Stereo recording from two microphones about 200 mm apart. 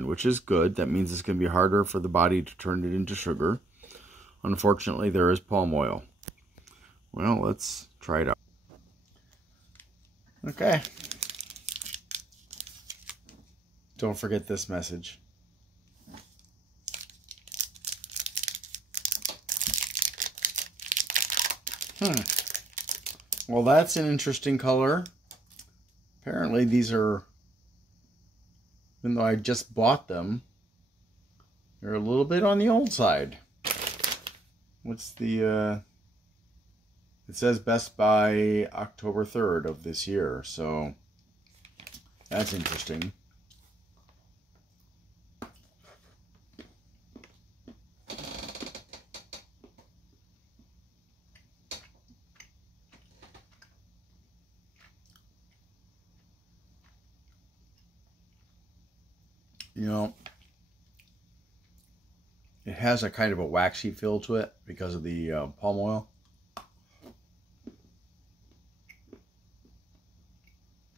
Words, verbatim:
which is good. That means it's going to be harder for the body to turn it into sugar. Unfortunately, there is palm oil. Well, let's try it out. Okay. Don't forget this message. Hmm. Well, that's an interesting color. Apparently these are, even though I just bought them, they're a little bit on the old side. What's the, uh, it says Best Buy October third of this year, so that's interesting. You know, it has a kind of a waxy feel to it because of the uh, palm oil.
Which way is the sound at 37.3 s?
Centre (ahead or behind).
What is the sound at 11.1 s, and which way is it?
Crumpling, 30° right (ahead or behind).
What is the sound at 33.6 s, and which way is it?
Shuffling cards, 25° right (ahead or behind).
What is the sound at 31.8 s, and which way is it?
Speech, 5° left (ahead or behind).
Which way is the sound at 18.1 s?
35° right (ahead or behind).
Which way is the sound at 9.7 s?
10° left (ahead or behind).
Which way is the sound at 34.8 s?
Centre (ahead or behind).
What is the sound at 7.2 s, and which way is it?
Speech, 5° right (ahead or behind).